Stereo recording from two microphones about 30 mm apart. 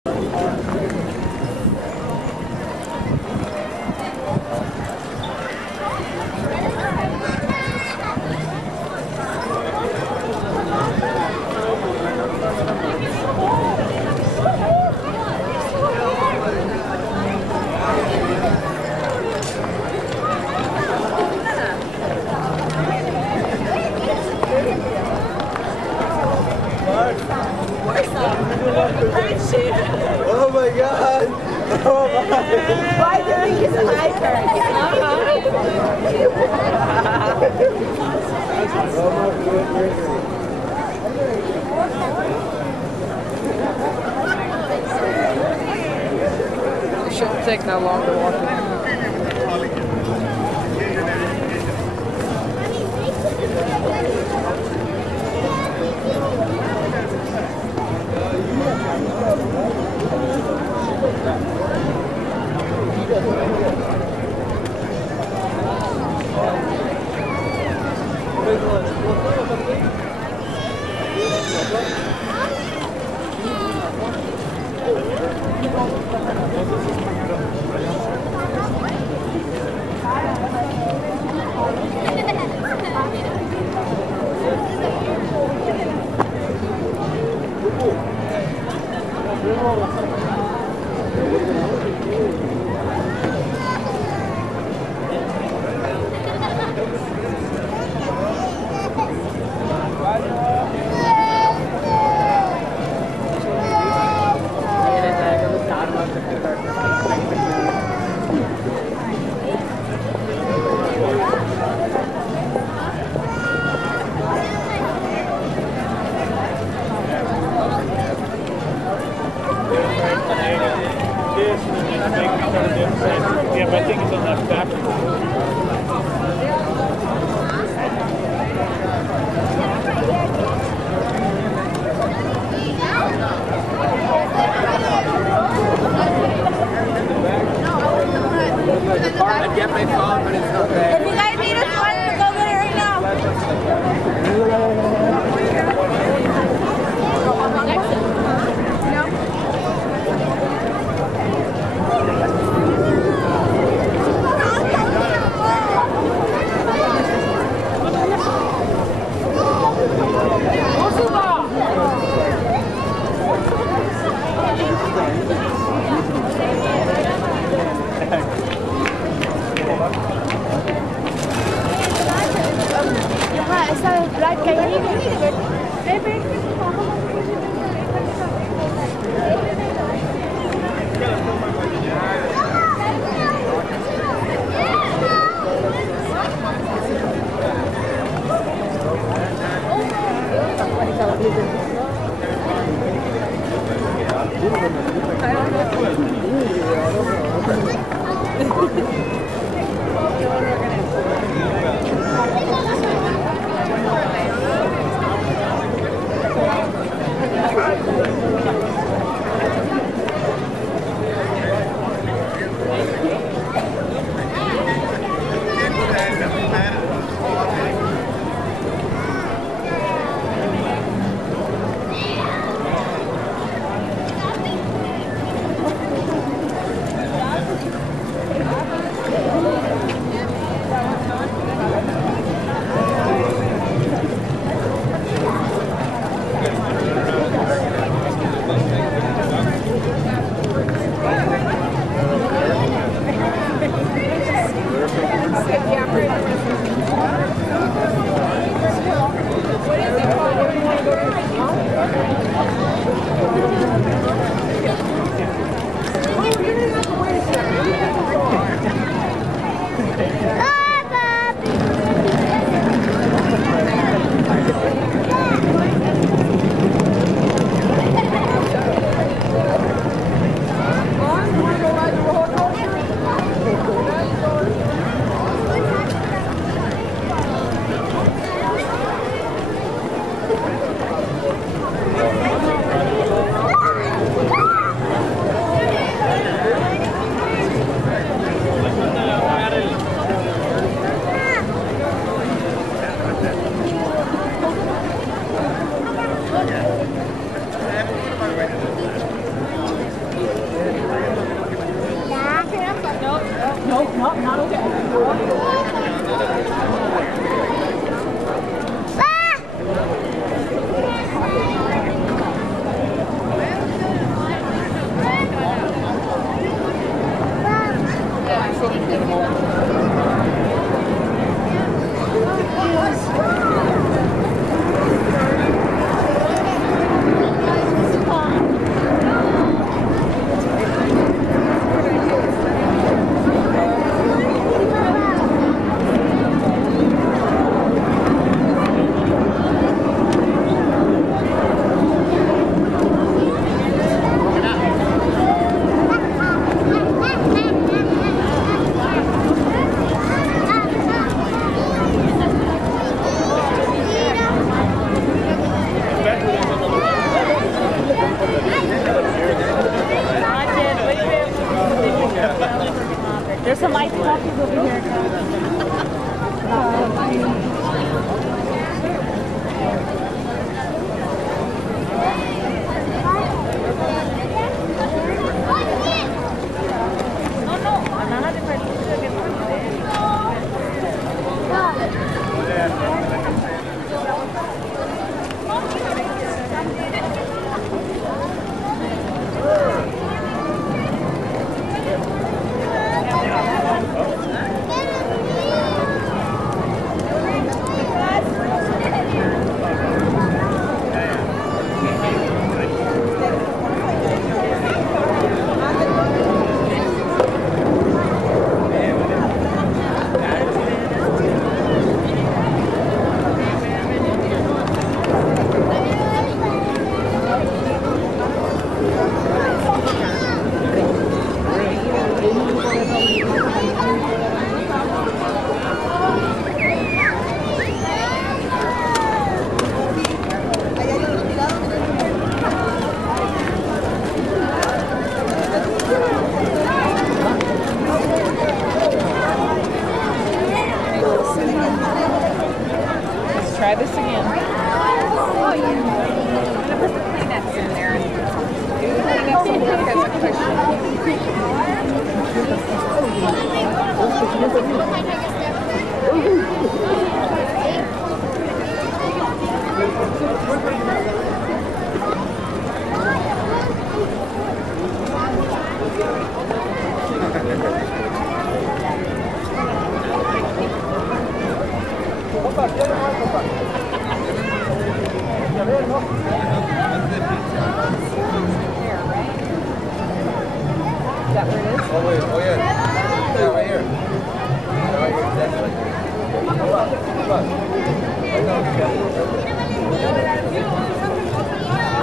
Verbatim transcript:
Oh my God! Oh my! Why do we use iPads? It shouldn't take no longer walking. Yeah, but I think it's on that back. I'd get my phone, but it's not there. If you guys need a sweater, go get it right now. ऐसा blood कहीं नहीं There's some iced coffees over here. Try this again. Oh, yeah. I'm going to put the Kleenex in there and do the Kleenex will work as a cushion. Is that where it is? Oh, wait. Oh, yeah. Yeah, right here. Yeah, right here. That's right here. Come on. Come on. Right now,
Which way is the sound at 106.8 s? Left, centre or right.
Centre.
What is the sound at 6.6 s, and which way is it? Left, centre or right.
Run, centre.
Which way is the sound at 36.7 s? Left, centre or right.
Right.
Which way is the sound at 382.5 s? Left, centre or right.
Centre.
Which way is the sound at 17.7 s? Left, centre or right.
Centre.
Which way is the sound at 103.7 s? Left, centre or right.
Centre.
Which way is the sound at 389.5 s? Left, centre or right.
Centre.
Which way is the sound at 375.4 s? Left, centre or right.
Left.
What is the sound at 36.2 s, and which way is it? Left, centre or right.
Speech, centre.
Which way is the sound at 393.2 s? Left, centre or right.
Left.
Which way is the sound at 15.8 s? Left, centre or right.
Centre.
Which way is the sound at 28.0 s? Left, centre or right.
Centre.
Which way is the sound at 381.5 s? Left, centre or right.
Centre.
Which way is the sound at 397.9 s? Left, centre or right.
Left.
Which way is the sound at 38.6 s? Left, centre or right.
Right.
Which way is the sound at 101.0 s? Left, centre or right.
Centre.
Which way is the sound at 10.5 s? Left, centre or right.
Centre.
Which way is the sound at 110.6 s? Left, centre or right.
Centre.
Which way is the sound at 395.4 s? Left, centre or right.
Centre.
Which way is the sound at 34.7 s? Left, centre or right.
Centre.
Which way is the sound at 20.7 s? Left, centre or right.
Centre.